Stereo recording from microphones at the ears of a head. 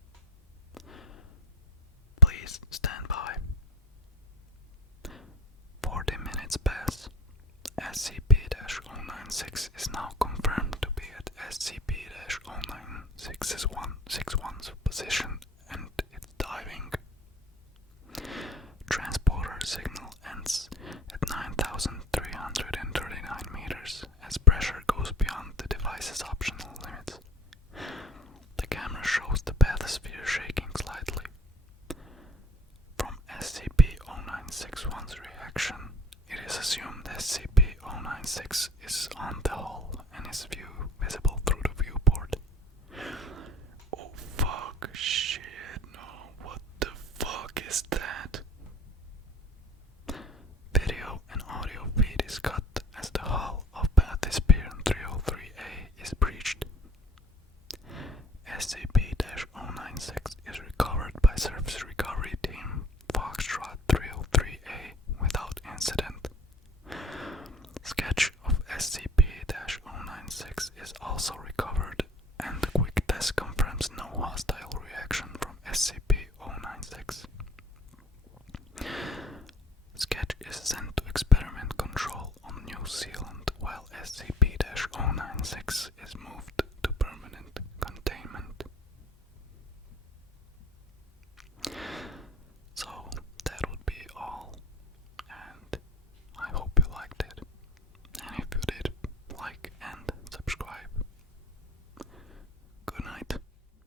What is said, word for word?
Please stand by. Forty minutes pass. S C P zero nine six is now confirmed to be at S C P zero nine six one's position and it's diving. Transporter signal ends at nine thousand three hundred thirty-nine meters as pressure goes beyond the device's optional limits. The camera shows the bathysphere shaking slightly. From S C P zero nine six one's reaction, it is assumed S C P zero nine six is on the hull and is view visible through the viewport. Oh fuck, shit, no, what the fuck is that? Video and audio feed is cut as the hull of bathysphere three oh three A is breached. S C P zero nine six is recovered by Surface Recovery Team Foxtrot three oh three A without incident. Sketch of S C P zero nine six is also recovered and the quick test confirms no hostile reaction from S C P zero nine six. Sketch is sent to experiment control on New Zealand while S C P zero nine six is moved to permanent containment. So that would be all, and I hope you liked it. And if you did, like and subscribe. Good night.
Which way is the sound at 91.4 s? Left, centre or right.
Centre.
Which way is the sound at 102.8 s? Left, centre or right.
Centre.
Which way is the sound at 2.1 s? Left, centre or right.
Left.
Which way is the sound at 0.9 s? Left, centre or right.
Left.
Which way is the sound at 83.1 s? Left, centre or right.
Centre.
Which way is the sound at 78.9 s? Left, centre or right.
Centre.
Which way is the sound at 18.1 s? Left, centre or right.
Centre.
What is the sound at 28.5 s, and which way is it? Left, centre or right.
Whispering, centre.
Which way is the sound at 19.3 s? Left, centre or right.
Centre.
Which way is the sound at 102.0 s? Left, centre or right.
Centre.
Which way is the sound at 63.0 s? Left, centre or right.
Centre.